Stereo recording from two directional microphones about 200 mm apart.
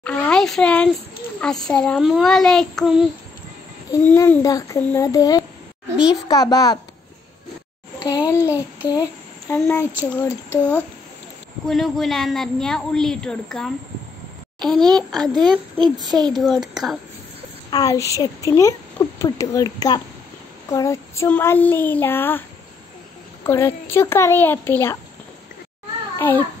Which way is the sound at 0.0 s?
5° left (ahead or behind).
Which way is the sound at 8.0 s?
20° left (ahead or behind).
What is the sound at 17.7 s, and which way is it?
A woman's voice, 15° left (ahead or behind).